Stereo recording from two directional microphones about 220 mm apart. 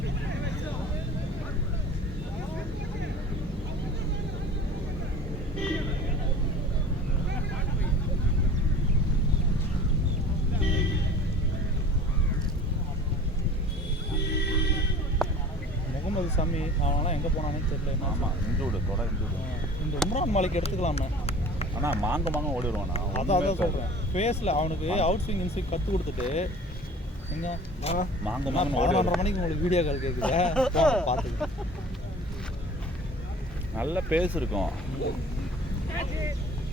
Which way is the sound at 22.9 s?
30° left (ahead or behind).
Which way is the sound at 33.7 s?
10° right (ahead or behind).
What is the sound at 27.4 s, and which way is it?
Speech, 35° left (ahead or behind).